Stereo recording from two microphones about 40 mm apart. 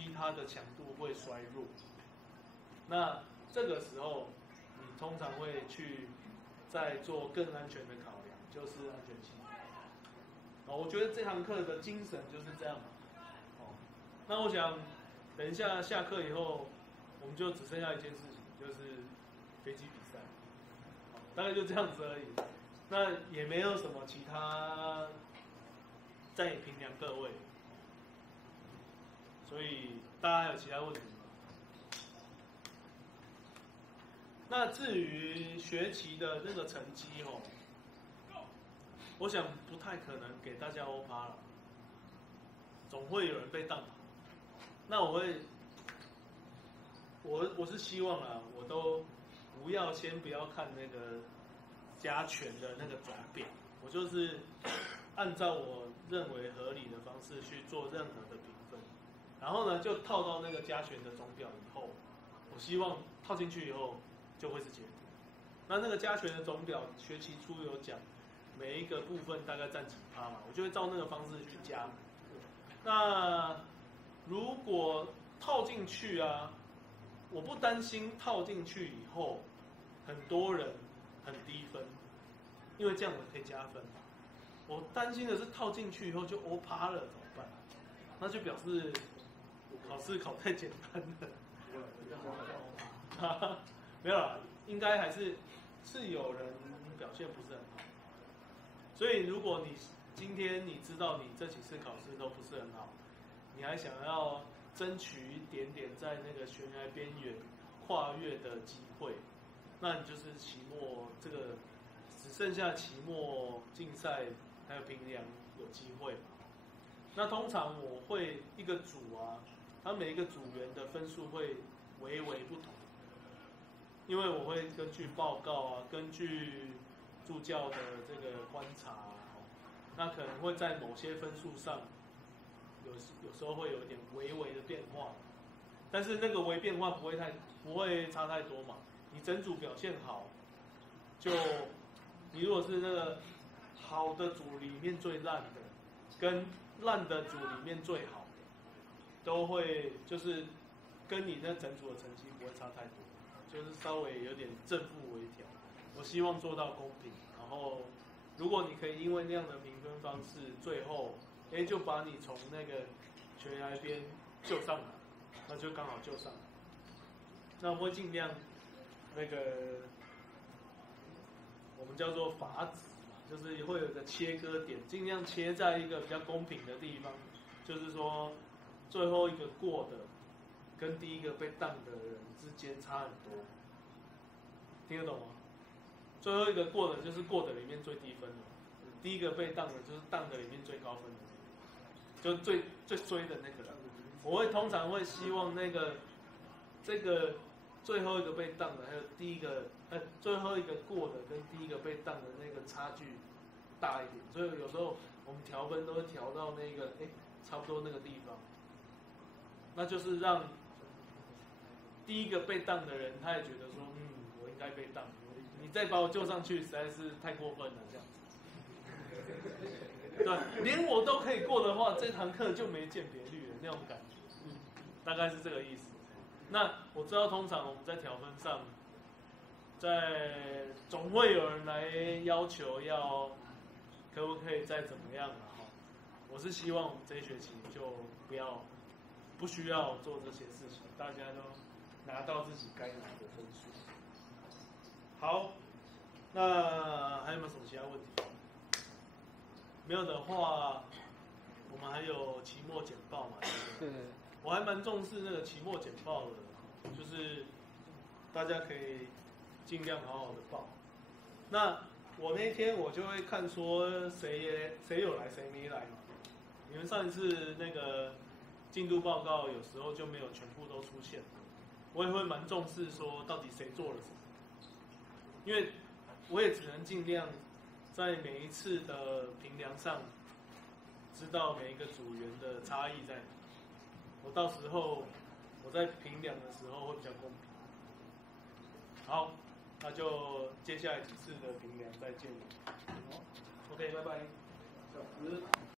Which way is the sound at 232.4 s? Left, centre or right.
Centre.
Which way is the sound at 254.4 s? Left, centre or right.
Centre.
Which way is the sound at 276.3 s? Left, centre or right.
Centre.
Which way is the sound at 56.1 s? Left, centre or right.
Left.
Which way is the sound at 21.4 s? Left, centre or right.
Centre.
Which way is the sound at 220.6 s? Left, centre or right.
Centre.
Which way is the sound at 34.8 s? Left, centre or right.
Left.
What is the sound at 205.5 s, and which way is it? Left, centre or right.
A man's voice, centre.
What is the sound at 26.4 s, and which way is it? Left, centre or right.
A man's voice, left.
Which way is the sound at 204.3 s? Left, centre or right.
Left.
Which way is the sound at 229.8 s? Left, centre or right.
Left.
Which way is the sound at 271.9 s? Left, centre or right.
Centre.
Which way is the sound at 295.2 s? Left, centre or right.
Centre.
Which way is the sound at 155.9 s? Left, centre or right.
Centre.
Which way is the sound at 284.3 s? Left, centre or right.
Centre.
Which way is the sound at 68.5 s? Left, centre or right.
Left.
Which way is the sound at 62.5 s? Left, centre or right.
Centre.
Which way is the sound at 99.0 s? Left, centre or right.
Left.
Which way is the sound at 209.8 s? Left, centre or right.
Centre.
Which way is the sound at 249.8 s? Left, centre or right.
Centre.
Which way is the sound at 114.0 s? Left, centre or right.
Left.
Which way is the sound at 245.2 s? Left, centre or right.
Left.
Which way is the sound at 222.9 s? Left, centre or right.
Centre.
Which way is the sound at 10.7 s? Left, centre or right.
Centre.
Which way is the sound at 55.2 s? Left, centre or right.
Left.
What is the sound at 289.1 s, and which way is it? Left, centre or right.
Speech, centre.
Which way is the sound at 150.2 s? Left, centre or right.
Centre.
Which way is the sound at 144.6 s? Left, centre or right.
Left.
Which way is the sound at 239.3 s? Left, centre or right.
Centre.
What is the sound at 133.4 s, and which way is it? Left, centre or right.
A man's voice, centre.